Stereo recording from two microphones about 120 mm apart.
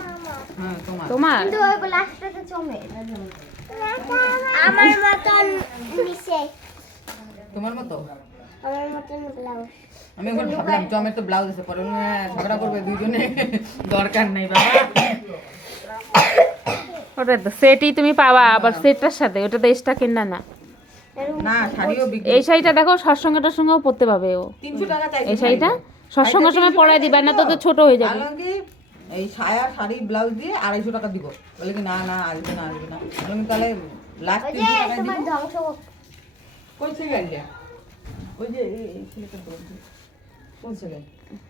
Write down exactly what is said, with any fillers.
তোমার কিন্তু ওই লাস্টটাতে জমে আমার মতন নিচে তোমার মতো আমার মতন ব্লাউজ আমি এখন ভাবলাম জমে তো ব্লাউজ আছে পরে ঝগড়া করবে দুইজনে দরকার নেই বাবা ওটা তো সেটই তুমি পাবা আবার সেটটার সাথে ওটা তো এক্সট্রা কিনা না না শাড়িও বিক্রি এই শাড়িটা দেখো সৎসঙ্গটার সঙ্গেও পরতে পাবে ও তিনশো টাকা চাই এই শাড়িটা সৎসঙ্গের সময় পরাই দিবা না তো তো ছোট হয়ে যাবে এই সায়া শাড়ি ব্লাউজ দিয়ে আড়াইশো টাকা দিব বলে কি না না আসবে না আসবে না আমি তাহলে লাস্ট তিনশো টাকা দিব ধ্বংস কই থেকে আইলা ওই যে এই ছেলেটা বলছে কোন ছেলে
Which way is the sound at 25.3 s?
30° left (ahead or behind).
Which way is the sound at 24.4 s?
60° left (ahead or behind).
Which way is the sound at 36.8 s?
45° left (ahead or behind).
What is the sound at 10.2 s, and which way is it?
Speech, 90° left.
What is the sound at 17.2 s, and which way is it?
A woman's voice, 20° right (ahead or behind).